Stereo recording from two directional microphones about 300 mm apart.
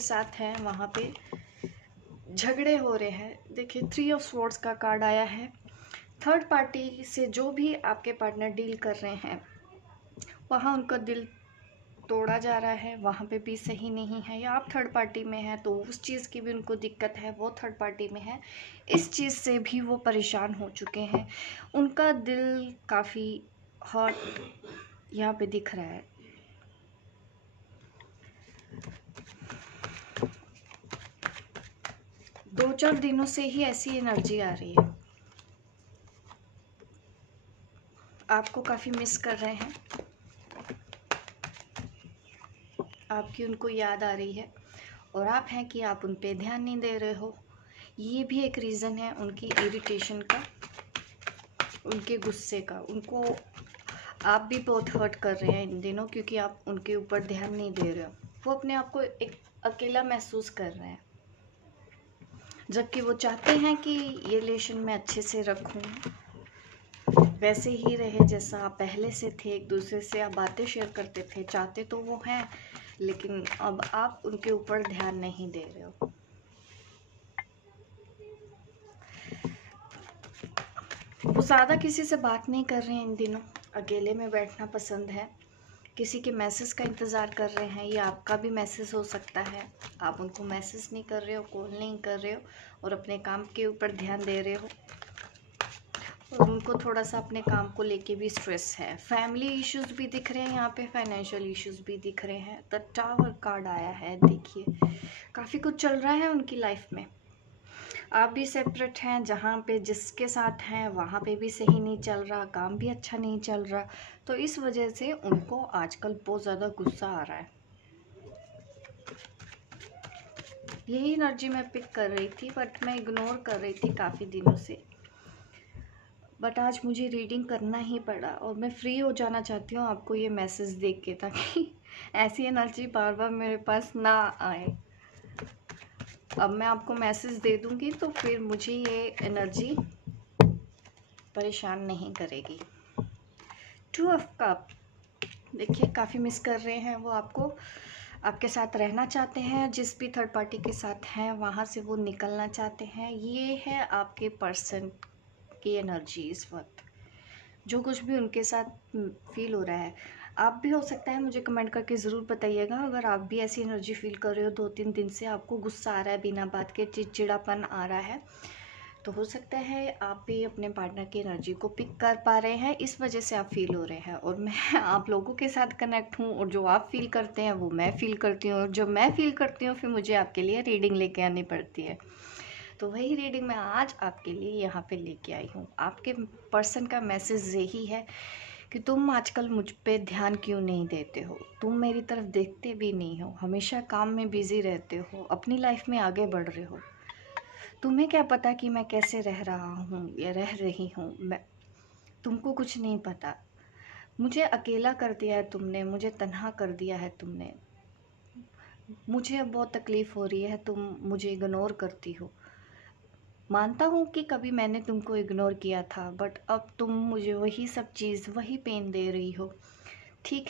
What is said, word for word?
साथ हैं, वहाँ पे झगड़े हो रहे हैं। देखिए थ्री ऑफ स्वॉर्ड्स का कार्ड आया है। थर्ड पार्टी से जो भी आपके पार्टनर डील कर रहे हैं वहाँ उनका दिल तोड़ा जा रहा है, वहाँ पे भी सही नहीं है। या आप थर्ड पार्टी में हैं तो उस चीज़ की भी उनको दिक्कत है, वो थर्ड पार्टी में है, इस चीज़ से भी वो परेशान हो चुके हैं। उनका दिल काफ़ी हॉट यहाँ पे दिख रहा है। दो चार दिनों से ही ऐसी एनर्जी आ रही है, आपको काफ़ी मिस कर रहे हैं, आपकी उनको याद आ रही है और आप हैं कि आप उन पे ध्यान नहीं दे रहे हो। ये भी एक रीज़न है उनकी इरिटेशन का, उनके गुस्से का। उनको आप भी बहुत हर्ट कर रहे हैं इन दिनों, क्योंकि आप उनके ऊपर ध्यान नहीं दे रहे हो। वो अपने आप को एक अकेला महसूस कर रहे हैं, जबकि वो चाहते हैं कि ये रिलेशन मैं अच्छे से रखूं, वैसे ही रहे जैसा आप पहले से थे, एक दूसरे से आप बातें शेयर करते थे। चाहते तो वो हैं, लेकिन अब आप उनके ऊपर ध्यान नहीं दे रहे हो। वो ज़्यादा किसी से बात नहीं कर रहे हैं इन दिनों, अकेले में बैठना पसंद है। किसी के मैसेज का इंतज़ार कर रहे हैं, या आपका भी मैसेज हो सकता है। आप उनको मैसेज नहीं कर रहे हो, कॉल नहीं कर रहे हो और अपने काम के ऊपर ध्यान दे रहे हो। और उनको थोड़ा सा अपने काम को लेके भी स्ट्रेस है। फैमिली इश्यूज भी दिख रहे हैं यहाँ पे, फाइनेंशियल इश्यूज भी दिख रहे हैं। द टावर कार्ड आया है, देखिए काफ़ी कुछ चल रहा है उनकी लाइफ में। आप भी सेपरेट हैं, जहाँ पे जिसके साथ हैं वहाँ पे भी सही नहीं चल रहा, काम भी अच्छा नहीं चल रहा, तो इस वजह से उनको आजकल बहुत ज़्यादा गुस्सा आ रहा है। यही एनर्जी मैं पिक कर रही थी, बट मैं इग्नोर कर रही थी काफ़ी दिनों से, बट आज मुझे रीडिंग करना ही पड़ा और मैं फ्री हो जाना चाहती हूँ आपको ये मैसेज देख के, ताकि ऐसी एनर्जी बार बार मेरे पास ना आए। अब मैं आपको मैसेज दे दूँगी तो फिर मुझे ये एनर्जी परेशान नहीं करेगी। टू ऑफ कप, देखिए काफ़ी मिस कर रहे हैं वो आपको, आपके साथ रहना चाहते हैं। जिस भी थर्ड पार्टी के साथ हैं वहाँ से वो निकलना चाहते हैं। ये है आपके पर्सन की एनर्जी इस वक्त, जो कुछ भी उनके साथ फील हो रहा है। आप भी हो सकता है, मुझे कमेंट करके ज़रूर बताइएगा अगर आप भी ऐसी एनर्जी फील कर रहे हो। दो तीन दिन से आपको गुस्सा आ रहा है, बिना बात के चिड़चिड़ापन आ रहा है, तो हो सकता है आप भी अपने पार्टनर की एनर्जी को पिक कर पा रहे हैं, इस वजह से आप फील हो रहे हैं। और मैं आप लोगों के साथ कनेक्ट हूँ, और जो आप फील करते हैं वो मैं फील करती हूँ, और जो मैं फील करती हूँ फिर मुझे आपके लिए रीडिंग लेके आनी पड़ती है। तो वही रीडिंग मैं आज आपके लिए यहाँ पे लेके आई हूँ। आपके पर्सन का मैसेज यही है कि तुम आजकल मुझ पे ध्यान क्यों नहीं देते हो, तुम मेरी तरफ देखते भी नहीं हो, हमेशा काम में बिज़ी रहते हो, अपनी लाइफ में आगे बढ़ रहे हो। तुम्हें क्या पता कि मैं कैसे रह रहा हूँ या रह रही हूँ, मैं तुमको कुछ नहीं पता। मुझे अकेला कर दिया है तुमने, मुझे तन्हा कर दिया है तुमने, मुझे अब बहुत तकलीफ़ हो रही है, तुम मुझे इग्नोर करती हो। मानता हूँ कि कभी मैंने तुमको इग्नोर किया था, बट अब तुम मुझे वही सब चीज़, वही पेन दे रही हो। ठीक है।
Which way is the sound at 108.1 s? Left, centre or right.
Right.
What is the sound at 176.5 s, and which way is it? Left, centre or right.
A woman's voice, right.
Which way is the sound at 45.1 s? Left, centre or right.
Right.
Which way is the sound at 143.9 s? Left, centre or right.
Right.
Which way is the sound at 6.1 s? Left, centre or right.
Right.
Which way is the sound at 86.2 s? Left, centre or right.
Right.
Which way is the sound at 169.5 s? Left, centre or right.
Right.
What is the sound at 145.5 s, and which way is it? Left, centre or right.
A woman's voice, right.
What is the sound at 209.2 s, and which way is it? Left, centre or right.
A woman's voice, right.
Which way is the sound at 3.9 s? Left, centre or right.
Centre.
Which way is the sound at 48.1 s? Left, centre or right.
Right.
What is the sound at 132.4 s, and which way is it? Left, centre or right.
A woman's voice, right.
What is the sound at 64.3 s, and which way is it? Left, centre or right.
A woman's voice, right.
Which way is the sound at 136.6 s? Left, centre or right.
Right.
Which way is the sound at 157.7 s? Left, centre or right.
Right.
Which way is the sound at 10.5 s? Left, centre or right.
Right.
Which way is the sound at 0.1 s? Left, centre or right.
Right.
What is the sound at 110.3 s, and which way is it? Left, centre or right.
Speech, right.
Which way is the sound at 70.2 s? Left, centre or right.
Right.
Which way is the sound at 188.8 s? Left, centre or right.
Right.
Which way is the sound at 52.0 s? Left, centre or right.
Right.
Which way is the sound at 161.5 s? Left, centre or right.
Right.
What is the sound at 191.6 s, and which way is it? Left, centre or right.
A woman's voice, right.